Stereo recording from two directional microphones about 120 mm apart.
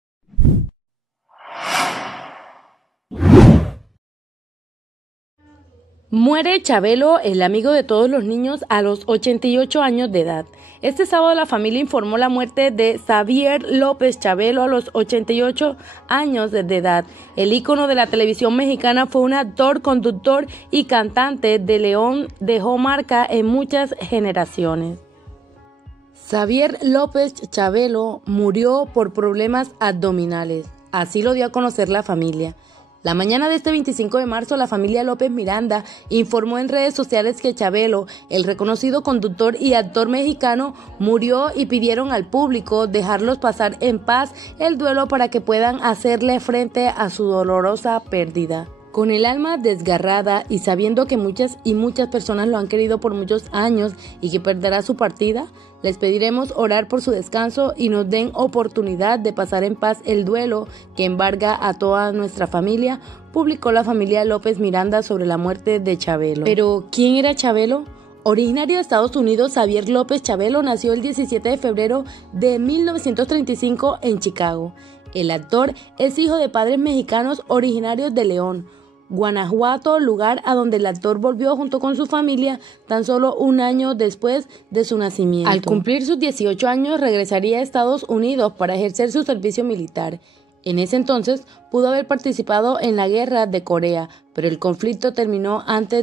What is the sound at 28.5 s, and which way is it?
A woman's voice, 30° right (ahead or behind).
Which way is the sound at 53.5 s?
40° right (ahead or behind).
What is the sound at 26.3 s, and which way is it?
A woman's voice, 35° right (ahead or behind).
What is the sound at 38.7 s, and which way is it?
A woman's voice, 30° right (ahead or behind).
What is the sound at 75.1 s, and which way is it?
A woman's voice, 50° right (ahead or behind).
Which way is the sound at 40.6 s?
20° right (ahead or behind).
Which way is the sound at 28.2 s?
20° right (ahead or behind).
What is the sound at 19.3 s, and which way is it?
A woman's voice, 10° right (ahead or behind).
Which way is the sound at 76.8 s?
40° right (ahead or behind).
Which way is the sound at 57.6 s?
25° right (ahead or behind).